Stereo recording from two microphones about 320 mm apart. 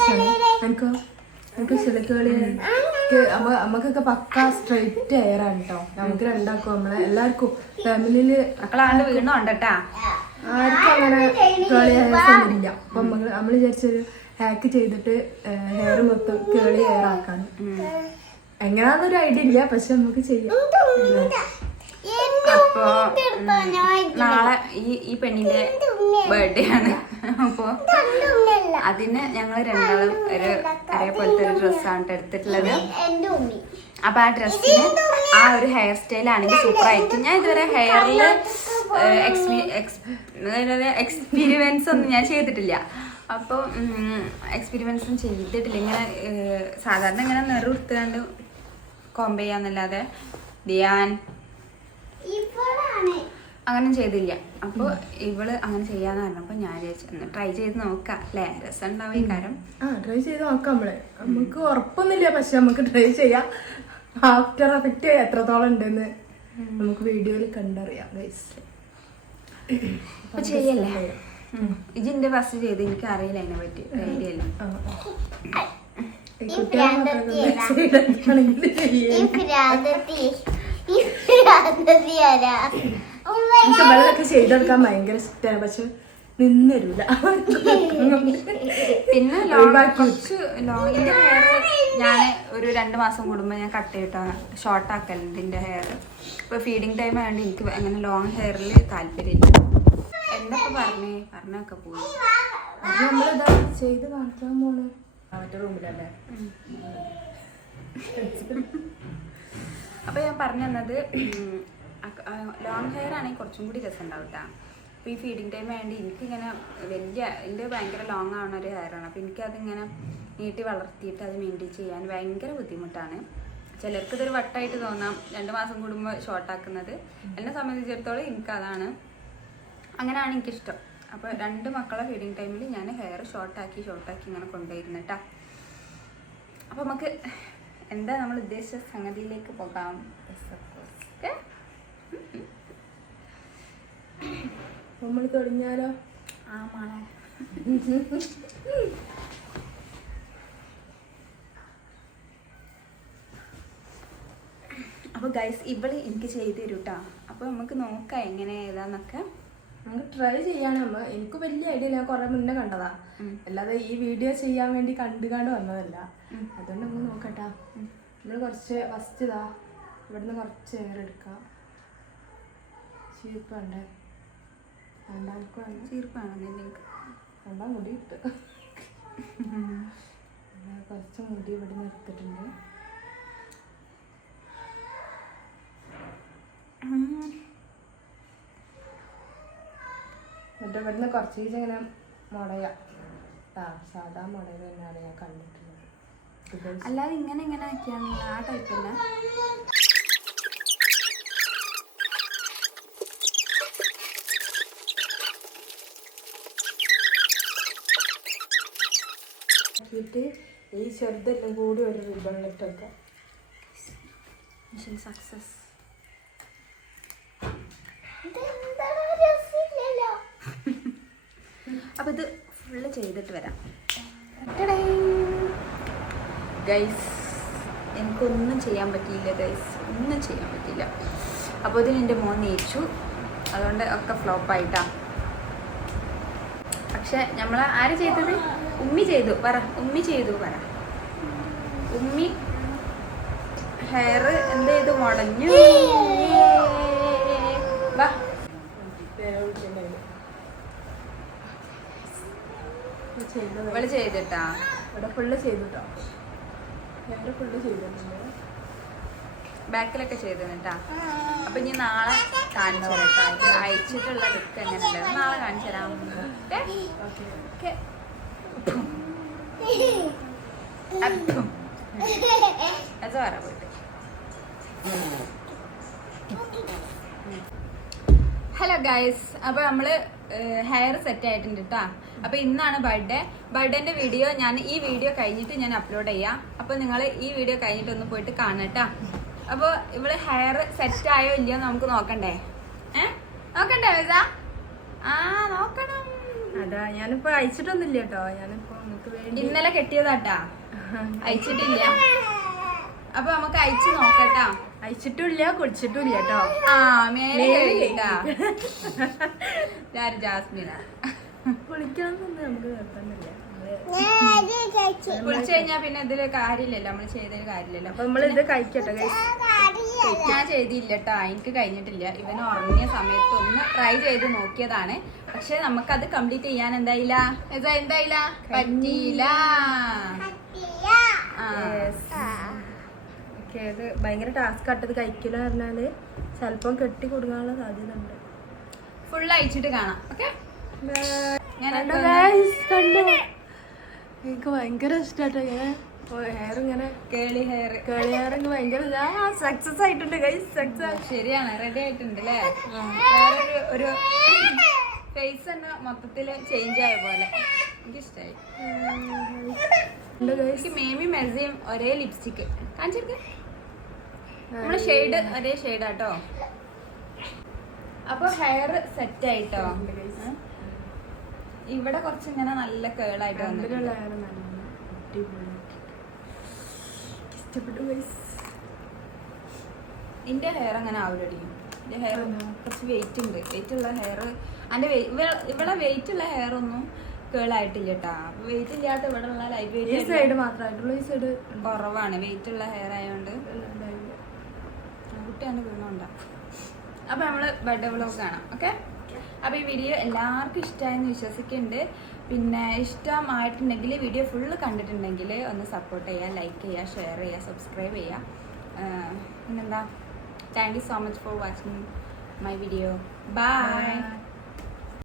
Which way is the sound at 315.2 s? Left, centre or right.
Centre.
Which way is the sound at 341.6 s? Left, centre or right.
Centre.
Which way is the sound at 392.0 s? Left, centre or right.
Centre.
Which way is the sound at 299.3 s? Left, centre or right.
Centre.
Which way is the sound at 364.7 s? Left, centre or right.
Centre.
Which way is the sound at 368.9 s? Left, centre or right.
Centre.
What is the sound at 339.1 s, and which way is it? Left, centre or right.
Speech, centre.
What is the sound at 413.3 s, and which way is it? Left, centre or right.
A woman's voice, centre.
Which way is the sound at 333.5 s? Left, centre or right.
Centre.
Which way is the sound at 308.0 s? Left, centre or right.
Centre.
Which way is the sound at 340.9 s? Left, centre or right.
Centre.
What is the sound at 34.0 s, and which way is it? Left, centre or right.
A child's voice, centre.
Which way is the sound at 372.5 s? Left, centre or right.
Centre.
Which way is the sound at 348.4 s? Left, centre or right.
Centre.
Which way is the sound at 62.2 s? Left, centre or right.
Centre.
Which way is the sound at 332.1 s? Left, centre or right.
Centre.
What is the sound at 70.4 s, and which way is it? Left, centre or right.
A child's voice, centre.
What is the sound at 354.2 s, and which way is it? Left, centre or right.
A woman's voice, centre.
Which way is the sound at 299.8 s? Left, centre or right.
Centre.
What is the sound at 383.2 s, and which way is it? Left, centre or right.
A woman's voice, centre.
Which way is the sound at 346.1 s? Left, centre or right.
Centre.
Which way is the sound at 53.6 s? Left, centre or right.
Centre.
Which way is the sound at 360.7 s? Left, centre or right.
Centre.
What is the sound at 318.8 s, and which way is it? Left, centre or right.
A child's voice, centre.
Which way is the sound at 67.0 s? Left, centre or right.
Centre.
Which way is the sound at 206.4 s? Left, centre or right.
Centre.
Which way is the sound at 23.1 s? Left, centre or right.
Centre.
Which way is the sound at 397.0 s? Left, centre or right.
Centre.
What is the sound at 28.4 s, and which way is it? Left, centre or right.
A child's voice, centre.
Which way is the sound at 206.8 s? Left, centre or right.
Centre.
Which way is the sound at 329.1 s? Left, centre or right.
Centre.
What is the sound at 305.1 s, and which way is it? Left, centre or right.
A child's voice, centre.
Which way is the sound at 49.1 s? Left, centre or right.
Centre.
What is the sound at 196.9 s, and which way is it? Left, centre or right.
A woman's voice, centre.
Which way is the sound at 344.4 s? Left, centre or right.
Centre.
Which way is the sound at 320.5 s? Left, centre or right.
Centre.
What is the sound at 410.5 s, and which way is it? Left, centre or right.
A woman's voice, centre.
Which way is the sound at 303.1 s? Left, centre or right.
Centre.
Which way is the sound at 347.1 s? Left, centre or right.
Centre.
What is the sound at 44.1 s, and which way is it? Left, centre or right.
A child's voice, centre.